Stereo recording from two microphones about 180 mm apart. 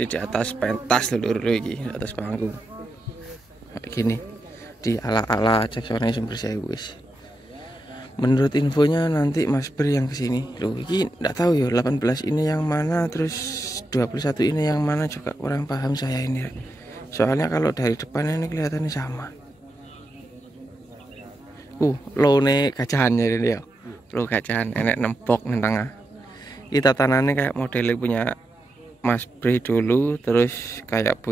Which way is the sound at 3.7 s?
15° left (ahead or behind).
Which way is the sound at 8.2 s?
25° left (ahead or behind).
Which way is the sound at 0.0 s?
5° left (ahead or behind).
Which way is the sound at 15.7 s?
20° left (ahead or behind).